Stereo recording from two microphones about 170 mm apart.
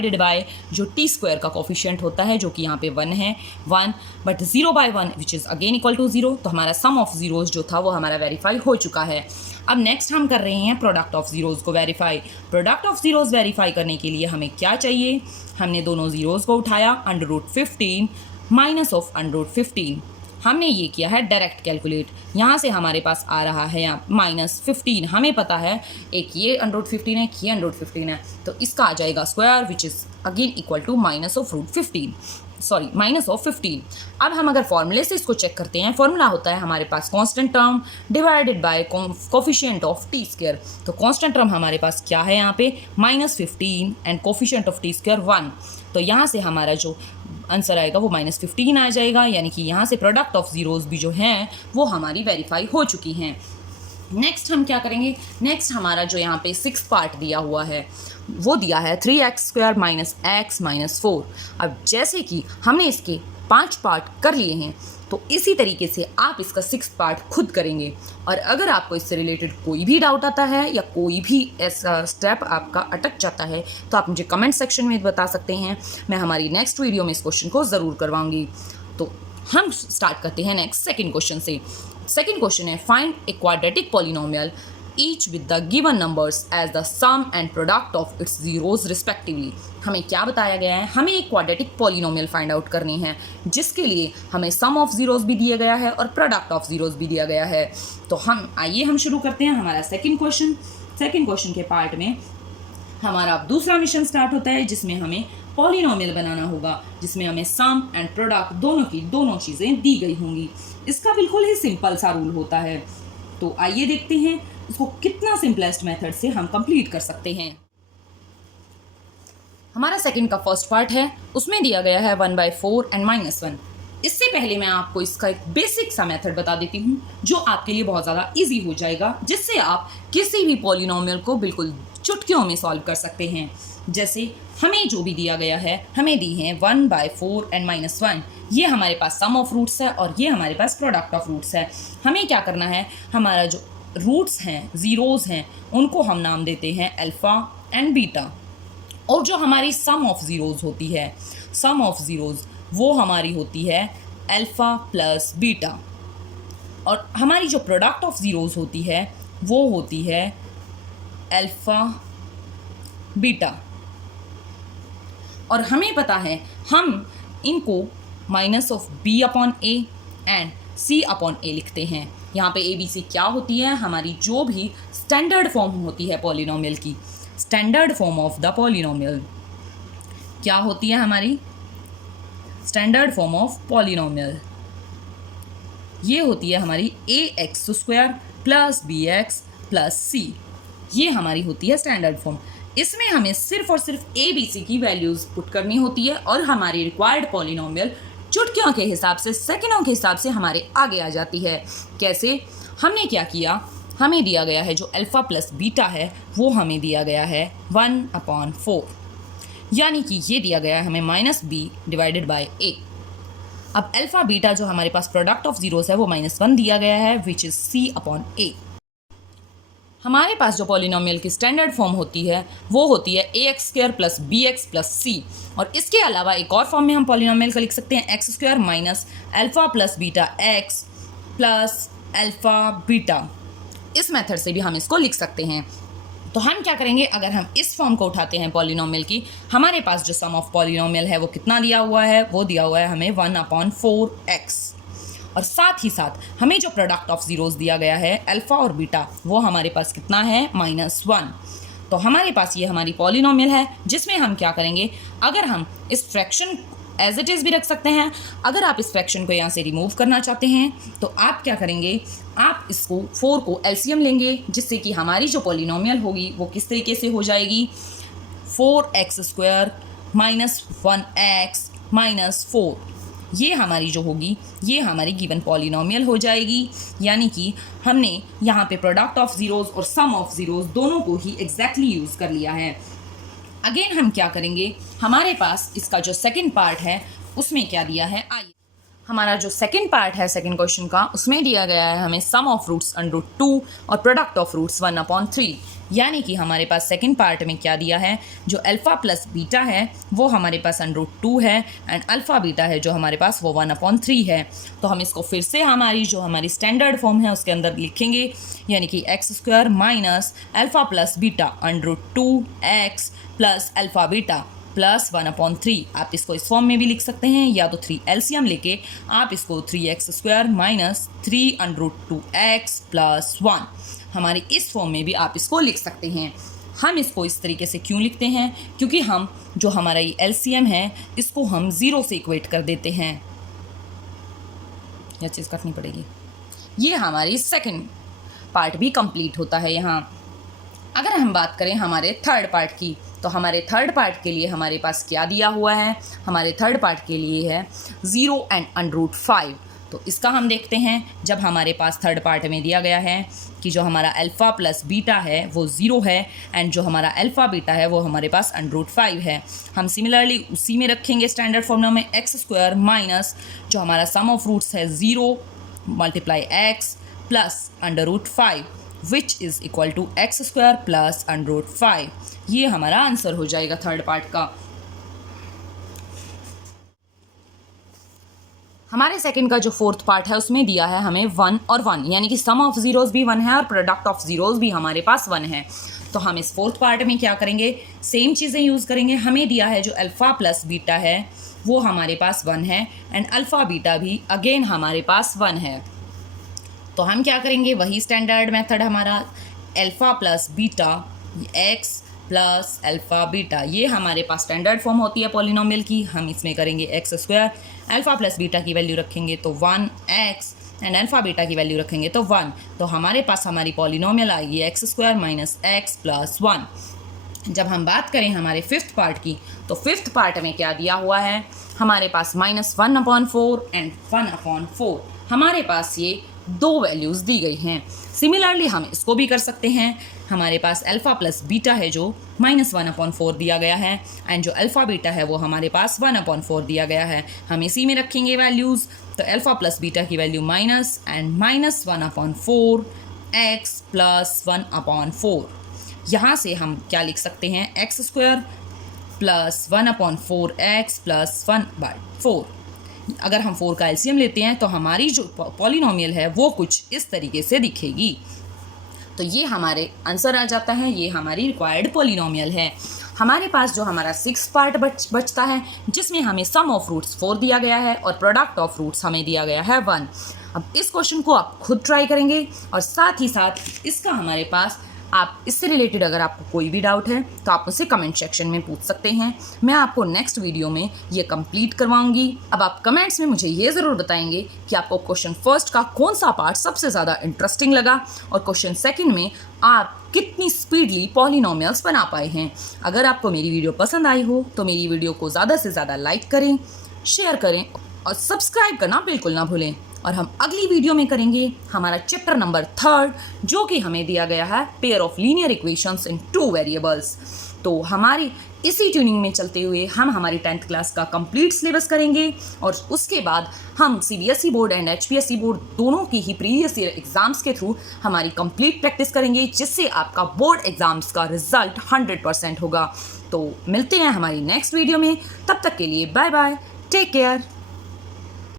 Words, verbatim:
Divided by जो T square का coefficient होता है जो कि यहाँ पे वन है one, but zero by one which is again equal to zero. तो हमारा सम ऑफ जीरोज़ जो था वो हमारा वेरीफाई हो चुका है। अब नेक्स्ट हम कर रहे हैं प्रोडक्ट ऑफ ज़ीरोज़ को verify. Product of zeros verify करने के लिए हमें क्या चाहिए, हमने दोनों ज़ीरोज़ को उठाया, under root fifteen minus of under root fifteen, हमने ये किया है डायरेक्ट कैलकुलेट। यहाँ से हमारे पास आ रहा है यहाँ माइनस फिफ्टीन, हमें पता है एक ये अंडर रूट फिफ्टीन है, एक ये अंडर रूट फिफ्टीन है, तो इसका आ जाएगा square which is again equal to minus of root fifteen, sorry minus of fifteen. अब हम अगर फॉर्मूले से इसको चेक करते हैं, फॉर्मूला होता है हमारे पास constant term divided by coefficient of T square. तो कांस्टेंट टर्म हमारे पास क्या है यहाँ पे minus fifteen and coefficient of T square one, तो यहाँ से हमारा जो आंसर आएगा वो माइनस फिफ्टीन आ जाएगा, यानी कि यहाँ से प्रोडक्ट ऑफ ज़ीरोज़ भी जो हैं वो हमारी वेरीफाई हो चुकी हैं। नेक्स्ट हम क्या करेंगे, नेक्स्ट हमारा जो यहाँ पे सिक्स पार्ट दिया हुआ है वो दिया है three x square minus x minus four. अब जैसे कि हमने इसके पांच पार्ट कर लिए हैं तो इसी तरीके से आप इसका सिक्स पार्ट खुद करेंगे। और अगर आपको इससे रिलेटेड कोई भी डाउट आता है या कोई भी ऐसा स्टेप आपका अटक जाता है तो आप मुझे कमेंट सेक्शन में बता सकते हैं, मैं हमारी नेक्स्ट वीडियो में इस क्वेश्चन को ज़रूर करवाऊँगी। तो हम स्टार्ट करते हैं नेक्स्ट सेकेंड क्वेश्चन से। सेकेंड क्वेश्चन है find a quadratic polynomial each with the given numbers as the sum and product of its zeros respectively। हमें क्या बताया गया है, हमें एक क्वाड्रेटिक पॉलिनोमियल फाइंड आउट करनी है जिसके लिए हमें सम ऑफ जीरोज़ भी दिया गया है और प्रोडक्ट ऑफ जीरोज़ भी दिया गया है। तो हम आइए हम शुरू करते हैं हमारा सेकंड क्वेश्चन। सेकंड क्वेश्चन के पार्ट में हमारा दूसरा मिशन स्टार्ट होता है जिसमें हमें पॉलिनोमियल बनाना होगा, जिसमें हमें सम एंड प्रोडक्ट दोनों की दोनों चीज़ें दी गई होंगी। इसका बिल्कुल ही सिंपल सा रूल होता है, तो आइए देखते हैं इसको कितना सिंपलेस्ट मेथड से हम कंप्लीट कर सकते हैं। हमारा सेकंड का फर्स्ट पार्ट है, उसमें दिया गया है one by four and minus one. इससे पहले मैं आपको इसका एक बेसिक सा मेथड बता देती हूँ जो आपके लिए बहुत ज़्यादा इजी हो जाएगा, जिससे आप किसी भी पॉलिनोमियल को बिल्कुल चुटकियों में सॉल्व कर सकते हैं। जैसे हमें जो भी दिया गया है, हमें दी है one by four and minus one, ये हमारे पास सम ऑफ रूट्स है और ये हमारे पास प्रोडक्ट ऑफ रूट्स है। हमें क्या करना है, हमारा जो रूट्स हैं ज़ीरोज़ हैं उनको हम नाम देते हैं अल्फ़ा एंड बीटा, और जो हमारी सम ऑफ ज़ीरोज़ होती है, सम ऑफ ज़ीरोज़ वो हमारी होती है अल्फ़ा प्लस बीटा, और हमारी जो प्रोडक्ट ऑफ ज़ीरोज़ होती है वो होती है अल्फ़ा बीटा। और हमें पता है हम इनको minus of B upon A and C upon ए लिखते हैं। यहाँ पे ए बी सी क्या होती है, हमारी जो भी स्टैंडर्ड फॉर्म होती है पॉलिनोमियल की, standard form of the polynomial क्या होती है, हमारी स्टैंडर्ड फॉर्म ऑफ पॉलिनोमियल ये होती है हमारी ए x square plus B x plus सी, ये हमारी होती है स्टैंडर्ड फॉर्म। इसमें हमें सिर्फ और सिर्फ ए बी सी की वैल्यूज़ पुट करनी होती है और हमारी रिक्वायर्ड पॉलिनोमियल चुटकियों के हिसाब से, सेकंडों के हिसाब से हमारे आगे आ जाती है। कैसे, हमने क्या किया, हमें दिया गया है जो अल्फ़ा प्लस बीटा है वो हमें दिया गया है वन अपॉन फोर, यानी कि ये दिया गया है हमें माइनस बी डिवाइडेड बाय ए। अब अल्फ़ा बीटा जो हमारे पास प्रोडक्ट ऑफ ज़ीरोज़ है वो माइनस वन दिया गया है विच इज़ सी अपॉन ए। हमारे पास जो पॉलिनोमियल की स्टैंडर्ड फॉर्म होती है वो होती है ए x square plus B x plus सी, और इसके अलावा एक और फॉर्म में हम पॉलिनोमियल का लिख सकते हैं x square minus alpha plus beta x plus alpha beta. इस मेथड से भी हम इसको लिख सकते हैं। तो हम क्या करेंगे, अगर हम इस फॉर्म को उठाते हैं पॉलिनोमियल की, हमारे पास जो सम ऑफ पॉलिनोमियल है वो कितना दिया हुआ है, वो दिया हुआ है हमें वन अपॉन फोर एक्स, और साथ ही साथ हमें जो प्रोडक्ट ऑफ ज़ीरोज़ दिया गया है अल्फ़ा और बीटा वो हमारे पास कितना है माइनस वन। तो हमारे पास ये हमारी पॉलिनोमियल है जिसमें हम क्या करेंगे, अगर हम इस फ्रैक्शन एज इट इज़ भी रख सकते हैं, अगर आप इस फ्रैक्शन को यहाँ से रिमूव करना चाहते हैं तो आप क्या करेंगे, आप इसको फोर को एलसीएम लेंगे जिससे कि हमारी जो पॉलिनोमियल होगी वो किस तरीके से हो जाएगी, four x square minus one x minus four, ये हमारी जो होगी ये हमारी गिवन पॉलिनोमियल हो जाएगी। यानी कि हमने यहाँ पे प्रोडक्ट ऑफ ज़ीरोज़ और सम ऑफ ज़ीरोज़ दोनों को ही एग्जैक्टली यूज़ कर लिया है। अगेन हम क्या करेंगे, हमारे पास इसका जो सेकंड पार्ट है उसमें क्या दिया है, आइए हमारा जो सेकंड पार्ट है सेकंड क्वेश्चन का, उसमें दिया गया है हमें सम of roots under root two और product of roots one upon three. यानी कि हमारे पास सेकंड पार्ट में क्या दिया है, जो अल्फ़ा प्लस बीटा है वो हमारे पास अंडर रूट टू है एंड अल्फ़ा बीटा है जो हमारे पास वो वन अपॉन थ्री है। तो हम इसको फिर से हमारी जो हमारी स्टैंडर्ड फॉर्म है उसके अंदर लिखेंगे, यानी कि x square minus alpha plus beta under root two x plus alpha beta plus one upon three. आप इसको इस फॉर्म में भी लिख सकते हैं, या तो थ्री एलसीएम लेके आप इसको three x square minus three under root two x plus one, हमारे इस फॉर्म में भी आप इसको लिख सकते हैं। हम इसको इस तरीके से क्यों लिखते हैं, क्योंकि हम जो हमारा ये एलसीएम है इसको हम ज़ीरो से इक्वेट कर देते हैं। यह चीज़ करनी पड़ेगी। ये हमारी सेकंड पार्ट भी कंप्लीट होता है यहाँ। अगर हम बात करें हमारे थर्ड पार्ट की, तो हमारे थर्ड पार्ट के लिए हमारे पास क्या दिया हुआ है, हमारे थर्ड पार्ट के लिए है zero and under root five. तो इसका हम देखते हैं, जब हमारे पास थर्ड पार्ट में दिया गया है कि जो हमारा अल्फ़ा प्लस बीटा है वो ज़ीरो है एंड जो हमारा अल्फ़ा बीटा है वो हमारे पास अंडर रूट फाइव है। हम सिमिलरली उसी में रखेंगे स्टैंडर्ड फॉर्मूला में एक्स स्क्वायर माइनस जो हमारा सम ऑफ रूट्स है zero multiply x plus under root five which is equal to x square plus under root five. ये हमारा आंसर हो जाएगा थर्ड पार्ट का। हमारे सेकंड का जो फोर्थ पार्ट है उसमें दिया है हमें वन और वन, यानी कि सम ऑफ जीरोज़ भी वन है और प्रोडक्ट ऑफ जीरोज़ भी हमारे पास वन है। तो हम इस फोर्थ पार्ट में क्या करेंगे, सेम चीज़ें यूज़ करेंगे। हमें दिया है जो अल्फ़ा प्लस बीटा है वो हमारे पास वन है एंड अल्फ़ा बीटा भी अगेन हमारे पास वन है। तो हम क्या करेंगे, वही स्टैंडर्ड मेथड हमारा alpha plus beta x plus alpha beta, ये हमारे पास स्टैंडर्ड फॉर्म होती है पॉलिनोमियल की। हम इसमें करेंगे x square, alpha plus beta की वैल्यू रखेंगे तो one x and alpha beta की वैल्यू रखेंगे तो वन। तो हमारे पास हमारी पॉलिनोमियल आएगी x square minus x plus one. जब हम बात करें हमारे फिफ्थ पार्ट की, तो फिफ्थ पार्ट में क्या दिया हुआ है, हमारे पास minus one upon four and one upon four, हमारे पास ये दो वैल्यूज़ दी गई हैं। सिमिलरली हम इसको भी कर सकते हैं। हमारे पास अल्फ़ा प्लस बीटा है जो माइनस वन अपॉन फोर दिया गया है एंड जो अल्फ़ा बीटा है वो हमारे पास वन अपॉन फोर दिया गया है। हम इसी में रखेंगे वैल्यूज़, तो अल्फ़ा प्लस बीटा की value minus and minus one upon four x plus one upon four. यहाँ से हम क्या लिख सकते हैं, x square plus one upon four x plus one by four. अगर हम फोर का एलसीएम लेते हैं तो हमारी जो पॉलिनोमियल है वो कुछ इस तरीके से दिखेगी। तो ये हमारे आंसर आ जाता है, ये हमारी रिक्वायर्ड पॉलिनोमियल है। हमारे पास जो हमारा सिक्स पार्ट बच बचता है जिसमें हमें सम ऑफ रूट्स फोर दिया गया है और प्रोडक्ट ऑफ रूट्स हमें दिया गया है वन। अब इस क्वेश्चन को आप खुद ट्राई करेंगे और साथ ही साथ इसका हमारे पास आप इससे रिलेटेड अगर आपको कोई भी डाउट है तो आप मुझसे कमेंट सेक्शन में पूछ सकते हैं। मैं आपको नेक्स्ट वीडियो में ये कंप्लीट करवाऊंगी। अब आप कमेंट्स में मुझे ये ज़रूर बताएंगे कि आपको क्वेश्चन फर्स्ट का कौन सा पार्ट सबसे ज़्यादा इंटरेस्टिंग लगा और क्वेश्चन सेकंड में आप कितनी स्पीडली पॉलिनोमियल्स बना पाए हैं। अगर आपको मेरी वीडियो पसंद आई हो तो मेरी वीडियो को ज़्यादा से ज़्यादा लाइक करें, शेयर करें और सब्सक्राइब करना बिल्कुल ना भूलें। और हम अगली वीडियो में करेंगे हमारा चैप्टर नंबर थर्ड, जो कि हमें दिया गया है pair of linear equations in two variables. तो हमारी इसी ट्यूनिंग में चलते हुए हम हमारी टेंथ क्लास का कंप्लीट सिलेबस करेंगे और उसके बाद हम CBSE board and HPSC board दोनों की ही प्रीवियस ईयर एग्जाम्स के थ्रू हमारी कंप्लीट प्रैक्टिस करेंगे, जिससे आपका बोर्ड एग्जाम्स का रिजल्ट हंड्रेड परसेंट होगा। तो मिलते हैं हमारी नेक्स्ट वीडियो में, तब तक के लिए बाय बाय, टेक केयर।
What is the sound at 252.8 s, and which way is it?
Speech, 35° left (ahead or behind).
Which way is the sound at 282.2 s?
55° left (ahead or behind).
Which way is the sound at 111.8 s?
65° left (ahead or behind).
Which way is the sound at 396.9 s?
45° left (ahead or behind).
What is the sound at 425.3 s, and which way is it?
A woman's voice, 30° left (ahead or behind).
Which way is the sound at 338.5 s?
15° left (ahead or behind).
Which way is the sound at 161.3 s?
50° left (ahead or behind).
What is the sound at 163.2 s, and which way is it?
Speech, 45° left (ahead or behind).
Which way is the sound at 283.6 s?
50° left (ahead or behind).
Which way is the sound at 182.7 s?
60° left (ahead or behind).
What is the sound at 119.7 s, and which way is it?
A woman's voice, 20° left (ahead or behind).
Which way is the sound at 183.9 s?
60° left (ahead or behind).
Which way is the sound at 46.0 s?
40° left (ahead or behind).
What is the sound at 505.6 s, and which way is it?
A woman's voice, 25° left (ahead or behind).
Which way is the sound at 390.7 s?
50° left (ahead or behind).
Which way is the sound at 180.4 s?
60° left (ahead or behind).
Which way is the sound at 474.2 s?
30° left (ahead or behind).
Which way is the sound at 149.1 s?
35° left (ahead or behind).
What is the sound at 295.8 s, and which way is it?
Speech, 45° left (ahead or behind).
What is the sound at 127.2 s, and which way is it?
A woman's voice, 45° left (ahead or behind).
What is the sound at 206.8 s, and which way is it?
Speech, 45° left (ahead or behind).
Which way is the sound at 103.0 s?
35° left (ahead or behind).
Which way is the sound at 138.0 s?
50° left (ahead or behind).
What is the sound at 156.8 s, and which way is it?
Speech, 45° left (ahead or behind).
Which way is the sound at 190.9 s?
35° left (ahead or behind).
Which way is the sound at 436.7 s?
55° left (ahead or behind).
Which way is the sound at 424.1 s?
50° left (ahead or behind).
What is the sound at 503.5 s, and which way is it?
A woman's voice, 10° left (ahead or behind).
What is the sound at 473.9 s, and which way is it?
Speech, 55° left (ahead or behind).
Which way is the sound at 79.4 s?
30° left (ahead or behind).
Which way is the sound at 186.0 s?
60° left (ahead or behind).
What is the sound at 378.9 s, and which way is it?
Speech, 20° left (ahead or behind).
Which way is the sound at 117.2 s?
35° left (ahead or behind).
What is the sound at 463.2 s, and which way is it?
A woman's voice, 20° left (ahead or behind).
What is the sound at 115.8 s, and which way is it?
Speech, 60° left (ahead or behind).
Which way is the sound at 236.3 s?
40° left (ahead or behind).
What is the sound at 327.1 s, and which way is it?
A woman's voice, 45° left (ahead or behind).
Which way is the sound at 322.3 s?
50° left (ahead or behind).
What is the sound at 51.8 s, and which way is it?
A woman's voice, 25° left (ahead or behind).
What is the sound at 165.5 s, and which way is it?
A woman's voice, 30° left (ahead or behind).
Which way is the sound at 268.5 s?
45° left (ahead or behind).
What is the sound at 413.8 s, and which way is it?
A woman's voice, 50° left (ahead or behind).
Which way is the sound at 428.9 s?
45° left (ahead or behind).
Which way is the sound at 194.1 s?
35° left (ahead or behind).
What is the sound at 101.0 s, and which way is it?
Speech, 65° left (ahead or behind).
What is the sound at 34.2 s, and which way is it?
A woman's voice, 20° left (ahead or behind).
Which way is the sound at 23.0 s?
35° left (ahead or behind).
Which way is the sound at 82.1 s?
25° left (ahead or behind).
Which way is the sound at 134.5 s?
35° left (ahead or behind).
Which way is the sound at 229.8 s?
45° left (ahead or behind).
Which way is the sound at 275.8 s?
50° left (ahead or behind).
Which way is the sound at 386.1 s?
30° left (ahead or behind).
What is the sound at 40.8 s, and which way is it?
Speech, 40° left (ahead or behind).